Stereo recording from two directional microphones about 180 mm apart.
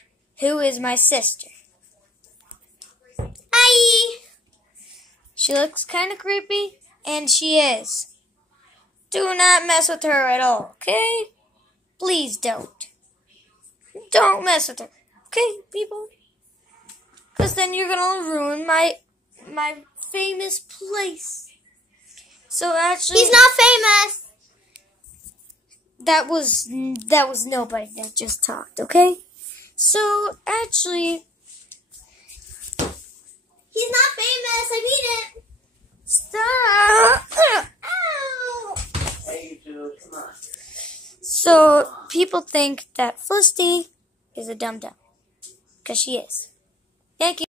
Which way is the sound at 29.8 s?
Centre (ahead or behind).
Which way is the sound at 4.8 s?
Centre (ahead or behind).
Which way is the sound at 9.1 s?
Centre (ahead or behind).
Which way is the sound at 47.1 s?
5° left (ahead or behind).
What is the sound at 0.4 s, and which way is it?
A woman's voice, 10° left (ahead or behind).